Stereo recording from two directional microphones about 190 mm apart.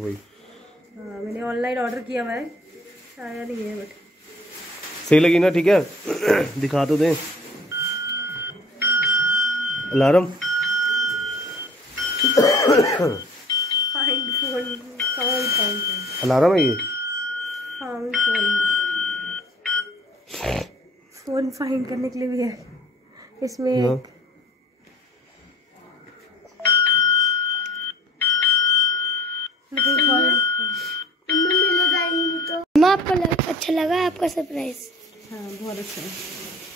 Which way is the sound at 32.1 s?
15° left (ahead or behind).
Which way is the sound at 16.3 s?
Centre (ahead or behind).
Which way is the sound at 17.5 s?
Centre (ahead or behind).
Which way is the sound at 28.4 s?
15° left (ahead or behind).